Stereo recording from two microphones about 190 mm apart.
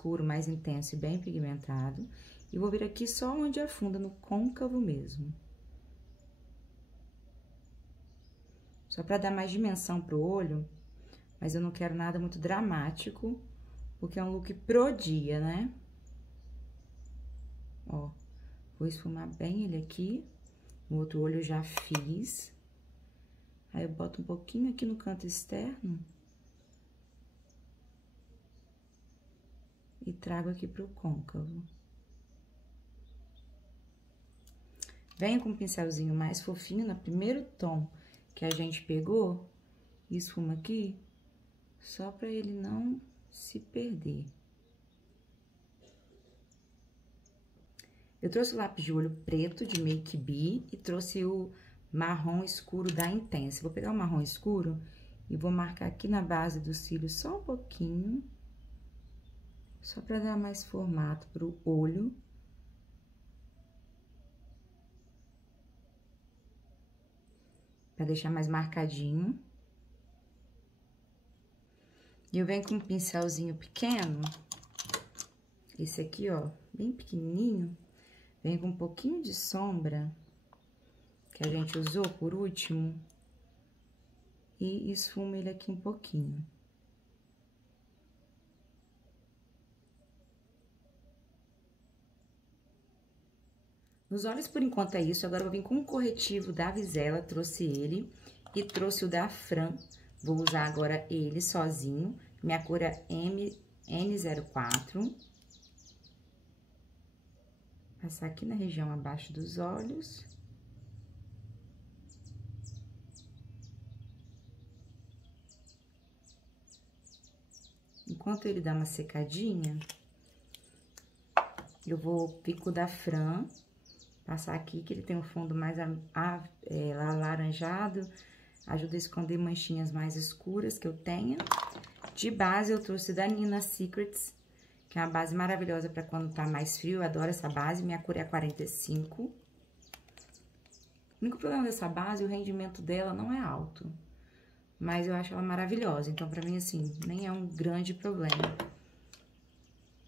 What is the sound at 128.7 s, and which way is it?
Speech, 10° left (ahead or behind).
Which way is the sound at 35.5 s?
10° left (ahead or behind).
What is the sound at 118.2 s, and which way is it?
Speech, 10° left (ahead or behind).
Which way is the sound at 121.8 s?
5° left (ahead or behind).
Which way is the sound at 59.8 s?
15° left (ahead or behind).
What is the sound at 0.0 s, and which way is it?
Speech, 10° left (ahead or behind).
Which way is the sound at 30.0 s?
10° left (ahead or behind).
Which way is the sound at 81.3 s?
10° left (ahead or behind).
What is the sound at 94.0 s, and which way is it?
Speech, 10° left (ahead or behind).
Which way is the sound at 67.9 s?
10° left (ahead or behind).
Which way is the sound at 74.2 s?
25° right (ahead or behind).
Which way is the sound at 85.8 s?
10° left (ahead or behind).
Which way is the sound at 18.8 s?
10° left (ahead or behind).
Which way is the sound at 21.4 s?
10° left (ahead or behind).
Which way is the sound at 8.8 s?
10° left (ahead or behind).